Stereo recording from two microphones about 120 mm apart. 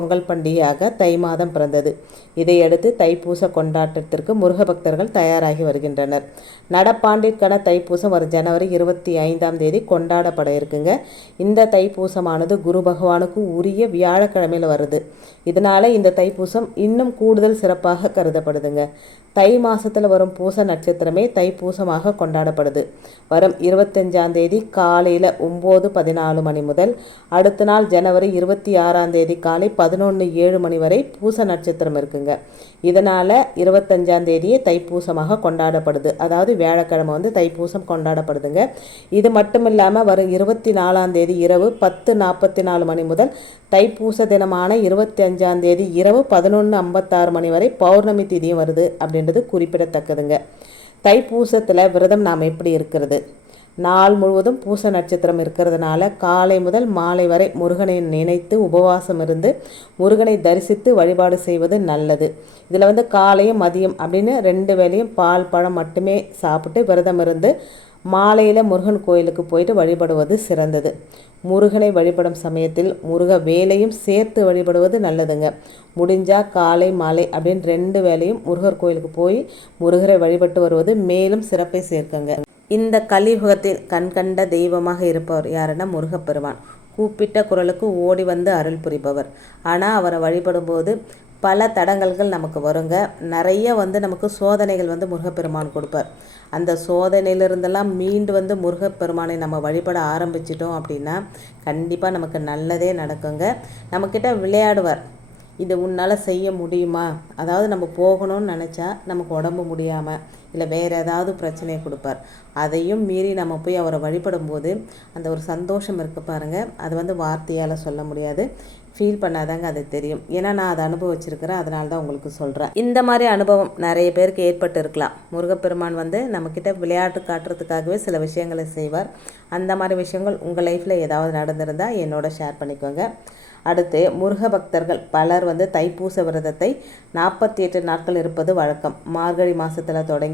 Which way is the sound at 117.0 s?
25° left (ahead or behind).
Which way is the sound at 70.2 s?
45° left (ahead or behind).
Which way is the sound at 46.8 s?
45° left (ahead or behind).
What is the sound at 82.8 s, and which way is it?
A woman's voice, 20° left (ahead or behind).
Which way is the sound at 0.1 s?
40° left (ahead or behind).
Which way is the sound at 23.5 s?
40° left (ahead or behind).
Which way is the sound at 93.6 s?
25° left (ahead or behind).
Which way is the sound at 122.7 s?
20° left (ahead or behind).